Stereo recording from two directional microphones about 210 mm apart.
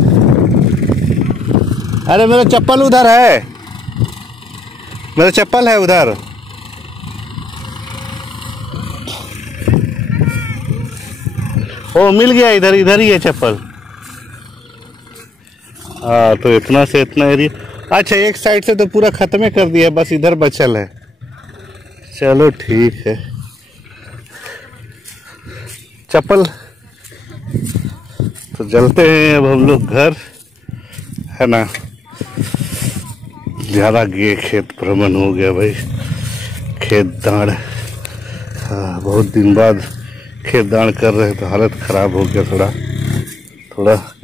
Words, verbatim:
अरे मेरा चप्पल उधर है, मेरा चप्पल है उधर। ओ मिल गया, इधर इधर ही है चप्पल। हाँ तो इतना से इतना एरिया। अच्छा एक साइड से तो पूरा खत्म कर दिया, बस इधर बचल है। चलो ठीक है। चप्पल तो चलते हैं अब हम लोग घर, है ना। ज़्यादा गए, खेत भ्रमण हो गया भाई, खेत दाड़। हाँ बहुत दिन बाद खेत दाड़ कर रहे तो हालत ख़राब हो गया, थोड़ा थोड़ा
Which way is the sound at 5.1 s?
15° right (ahead or behind).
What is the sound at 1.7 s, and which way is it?
Vehicle, 15° right (ahead or behind).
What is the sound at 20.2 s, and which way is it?
Speech, 20° right (ahead or behind).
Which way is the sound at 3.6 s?
25° left (ahead or behind).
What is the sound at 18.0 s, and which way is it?
Speech, 15° right (ahead or behind).